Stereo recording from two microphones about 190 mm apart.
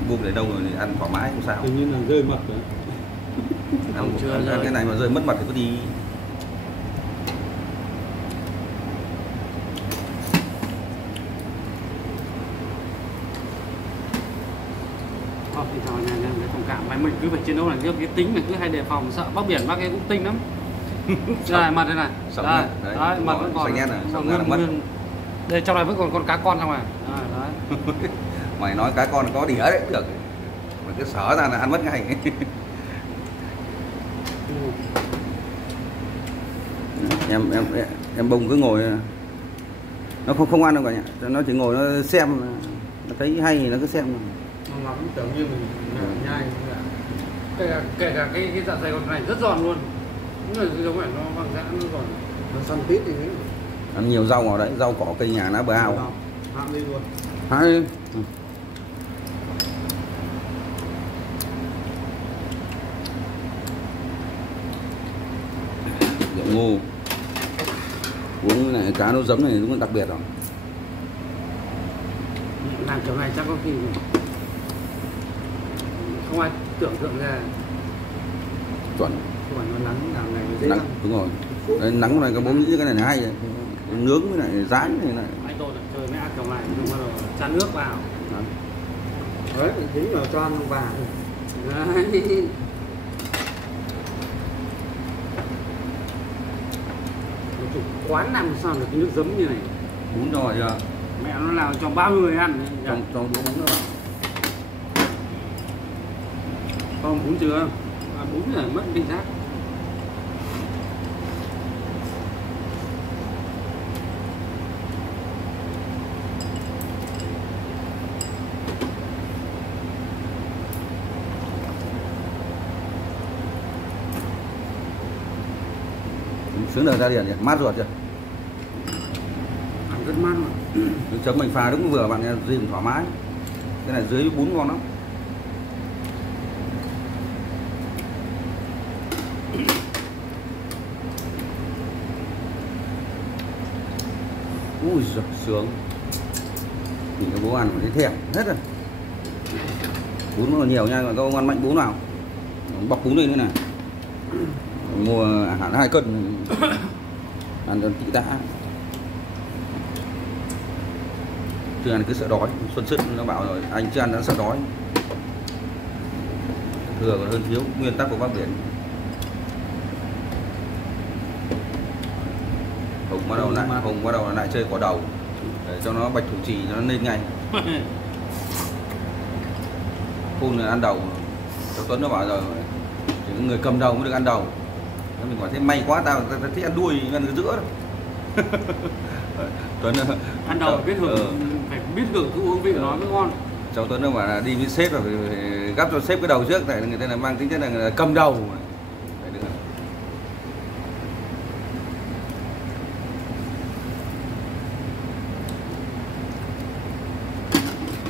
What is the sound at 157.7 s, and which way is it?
A man's voice, 30° left (ahead or behind).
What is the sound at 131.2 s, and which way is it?
Speech, 10° left (ahead or behind).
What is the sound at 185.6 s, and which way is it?
A man's voice, centre (ahead or behind).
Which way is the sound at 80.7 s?
20° left (ahead or behind).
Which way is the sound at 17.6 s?
Centre (ahead or behind).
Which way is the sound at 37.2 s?
15° left (ahead or behind).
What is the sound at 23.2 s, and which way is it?
A man's voice, centre (ahead or behind).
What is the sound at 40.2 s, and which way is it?
A man's voice, 10° left (ahead or behind).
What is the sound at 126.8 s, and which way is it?
Speech, 15° left (ahead or behind).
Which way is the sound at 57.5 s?
25° left (ahead or behind).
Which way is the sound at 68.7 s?
25° left (ahead or behind).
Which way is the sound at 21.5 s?
Centre (ahead or behind).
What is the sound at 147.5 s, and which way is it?
Speech, 15° left (ahead or behind).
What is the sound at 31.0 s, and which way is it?
A man's voice, centre (ahead or behind).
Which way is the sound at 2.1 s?
30° left (ahead or behind).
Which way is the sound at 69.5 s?
25° left (ahead or behind).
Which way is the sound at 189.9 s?
Centre (ahead or behind).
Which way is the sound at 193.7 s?
Centre (ahead or behind).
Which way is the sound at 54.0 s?
20° left (ahead or behind).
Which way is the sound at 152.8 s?
30° left (ahead or behind).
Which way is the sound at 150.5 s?
10° left (ahead or behind).